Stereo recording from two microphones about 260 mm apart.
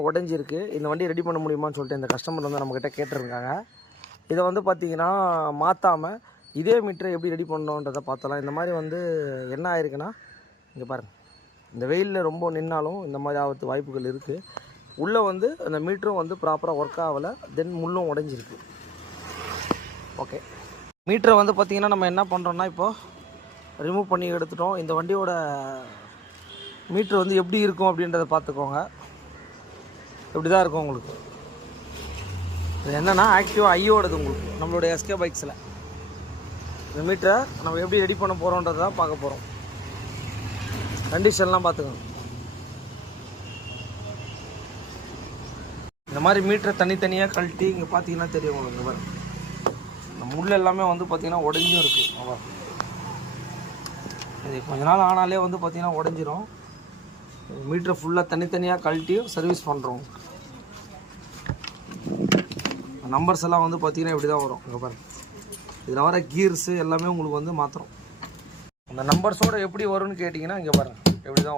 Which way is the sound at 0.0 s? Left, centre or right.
Centre.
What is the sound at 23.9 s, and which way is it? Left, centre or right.
Speech, centre.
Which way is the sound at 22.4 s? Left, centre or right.
Centre.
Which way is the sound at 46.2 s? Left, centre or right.
Centre.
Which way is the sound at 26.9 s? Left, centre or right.
Centre.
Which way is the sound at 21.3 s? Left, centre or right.
Right.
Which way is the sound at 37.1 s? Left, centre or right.
Centre.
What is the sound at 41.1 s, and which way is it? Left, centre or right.
Speech, centre.